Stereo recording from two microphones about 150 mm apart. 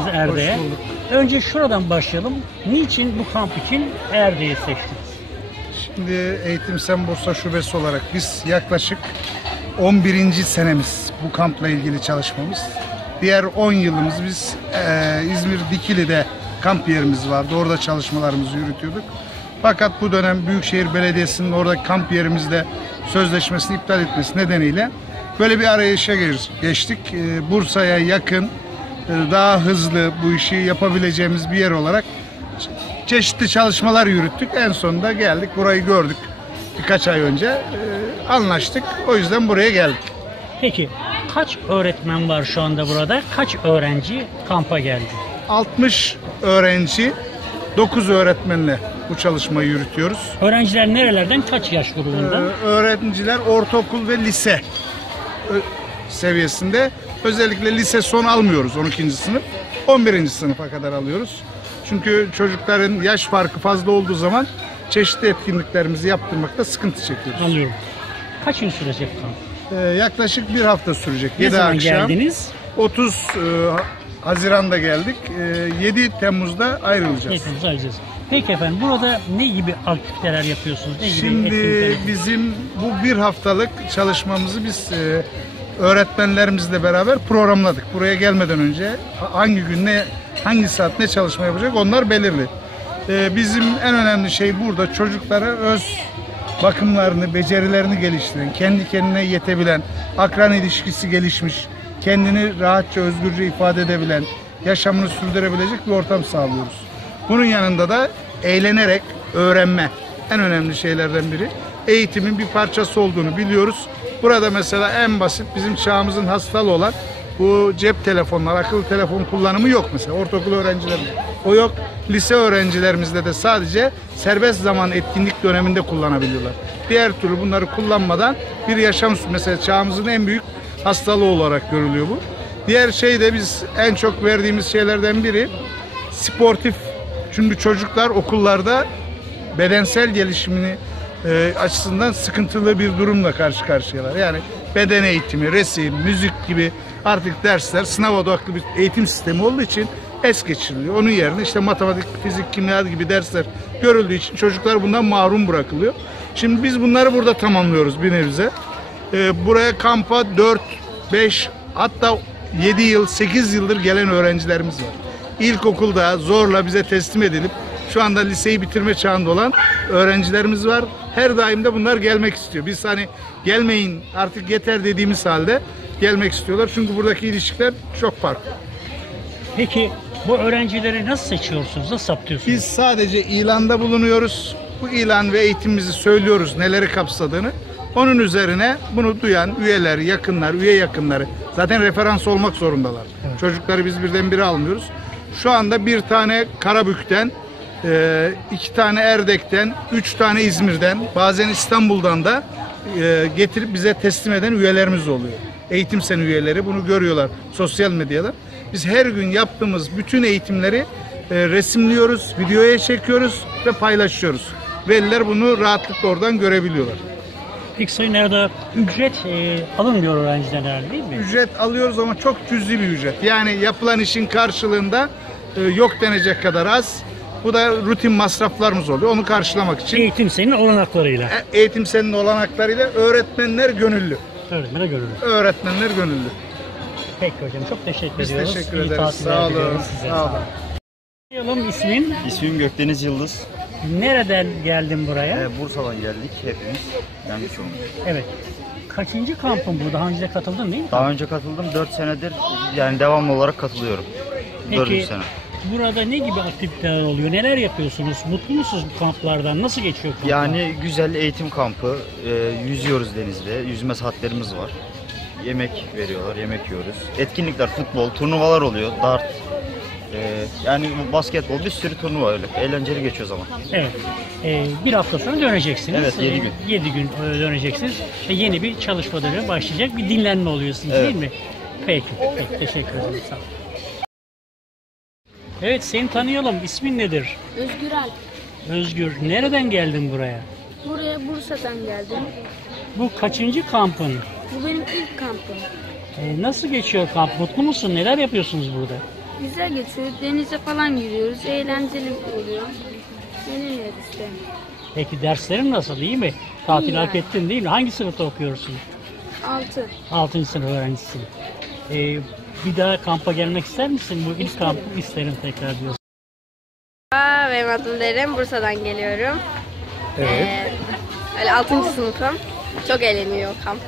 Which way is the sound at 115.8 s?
10° right (ahead or behind).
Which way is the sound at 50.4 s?
60° right (ahead or behind).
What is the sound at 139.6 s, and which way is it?
A man's voice, 5° right (ahead or behind).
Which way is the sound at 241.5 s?
15° left (ahead or behind).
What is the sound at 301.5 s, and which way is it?
A woman's voice, 5° right (ahead or behind).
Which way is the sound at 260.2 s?
5° left (ahead or behind).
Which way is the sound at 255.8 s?
60° right (ahead or behind).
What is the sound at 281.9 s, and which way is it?
Speech, 5° right (ahead or behind).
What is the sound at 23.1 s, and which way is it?
A man's voice, 5° right (ahead or behind).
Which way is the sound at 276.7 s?
10° right (ahead or behind).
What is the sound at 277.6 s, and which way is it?
Speech, 10° right (ahead or behind).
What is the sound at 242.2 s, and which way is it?
Speech, 50° left (ahead or behind).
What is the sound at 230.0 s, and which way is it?
Speech, 80° right.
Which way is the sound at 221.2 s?
15° left (ahead or behind).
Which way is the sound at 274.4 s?
60° right (ahead or behind).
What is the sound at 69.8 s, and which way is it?
Speech, 30° left (ahead or behind).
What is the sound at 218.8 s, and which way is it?
Speech, 10° right (ahead or behind).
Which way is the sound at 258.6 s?
55° right (ahead or behind).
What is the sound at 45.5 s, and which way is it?
A man's voice, 25° left (ahead or behind).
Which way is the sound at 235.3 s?
10° left (ahead or behind).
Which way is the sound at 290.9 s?
25° right (ahead or behind).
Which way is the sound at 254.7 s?
90° right.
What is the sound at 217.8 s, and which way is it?
Speech, 65° right (ahead or behind).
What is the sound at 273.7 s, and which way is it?
Speech, 75° right (ahead or behind).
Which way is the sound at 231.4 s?
Centre (ahead or behind).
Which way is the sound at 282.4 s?
25° right (ahead or behind).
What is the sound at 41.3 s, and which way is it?
A man's voice, 5° right (ahead or behind).